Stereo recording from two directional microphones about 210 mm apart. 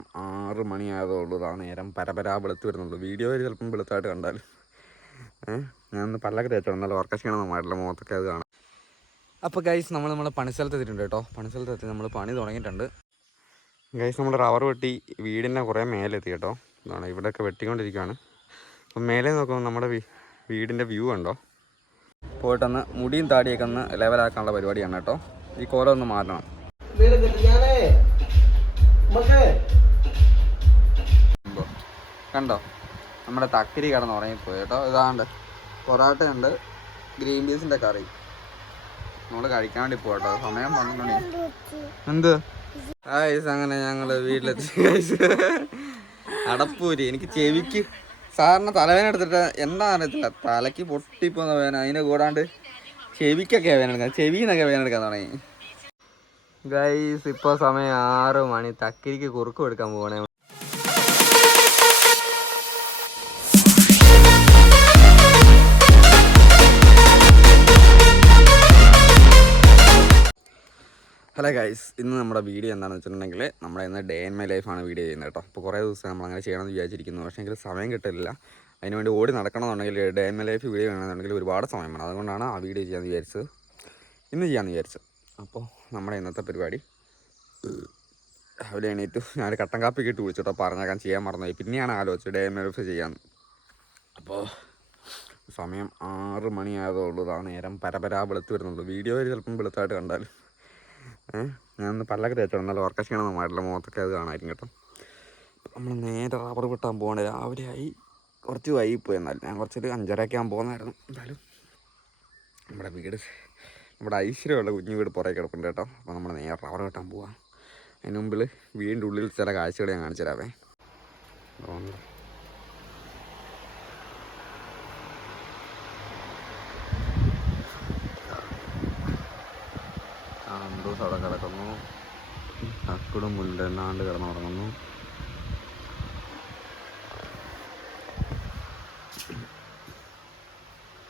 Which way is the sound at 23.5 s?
10° left (ahead or behind).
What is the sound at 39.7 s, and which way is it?
Speech, centre (ahead or behind).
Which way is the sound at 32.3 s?
5° right (ahead or behind).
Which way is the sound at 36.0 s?
15° left (ahead or behind).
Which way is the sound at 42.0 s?
5° right (ahead or behind).